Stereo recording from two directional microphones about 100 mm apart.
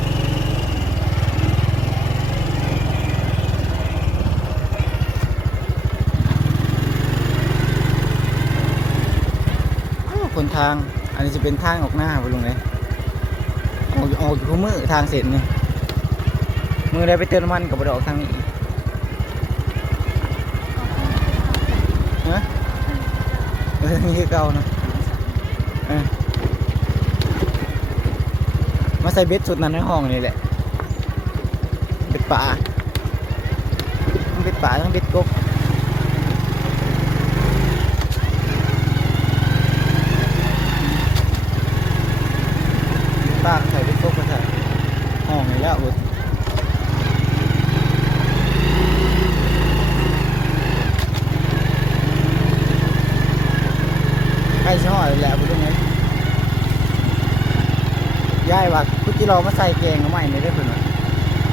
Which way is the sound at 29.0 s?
30° left (ahead or behind).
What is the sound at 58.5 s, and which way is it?
Speech, 30° left (ahead or behind).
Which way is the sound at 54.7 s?
30° left (ahead or behind).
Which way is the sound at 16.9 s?
20° left (ahead or behind).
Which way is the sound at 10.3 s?
40° left (ahead or behind).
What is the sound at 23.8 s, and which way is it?
Speech, 25° left (ahead or behind).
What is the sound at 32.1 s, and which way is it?
Speech, 35° left (ahead or behind).